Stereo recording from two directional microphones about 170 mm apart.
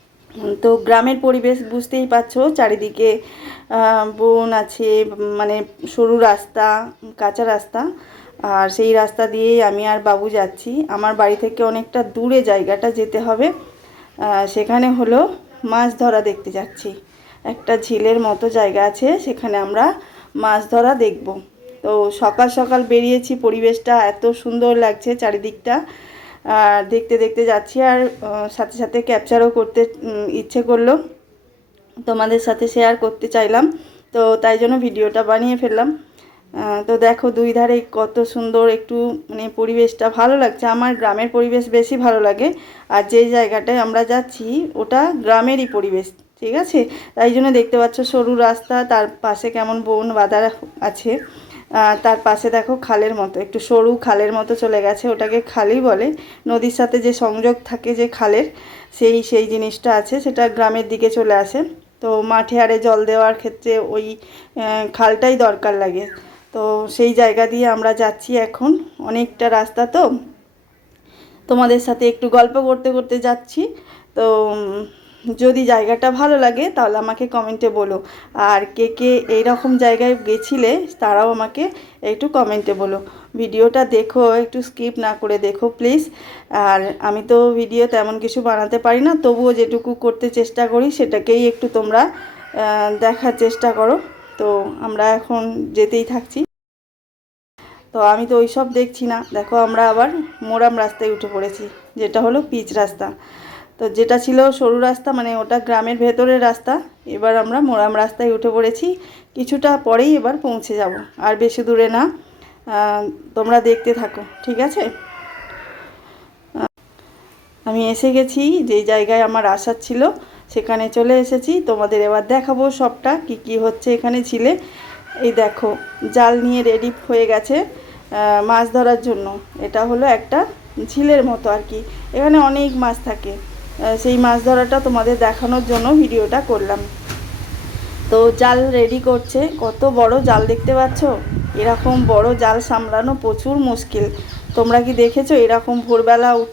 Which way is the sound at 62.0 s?
Centre (ahead or behind).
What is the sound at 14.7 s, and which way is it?
A woman's voice, 5° left (ahead or behind).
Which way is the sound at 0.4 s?
5° left (ahead or behind).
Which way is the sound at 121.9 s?
80° left.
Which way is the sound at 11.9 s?
90° left.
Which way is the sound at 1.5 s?
5° left (ahead or behind).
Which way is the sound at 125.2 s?
70° left (ahead or behind).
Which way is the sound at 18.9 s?
5° left (ahead or behind).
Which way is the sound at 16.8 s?
15° left (ahead or behind).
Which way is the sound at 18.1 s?
5° left (ahead or behind).